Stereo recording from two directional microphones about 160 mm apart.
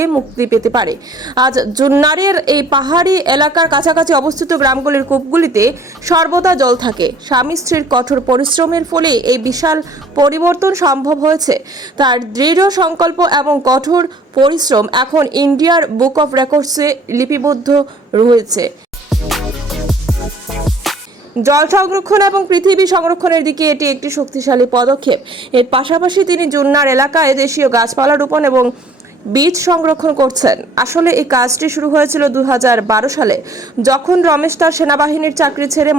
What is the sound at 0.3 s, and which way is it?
A woman's voice, 20° right (ahead or behind).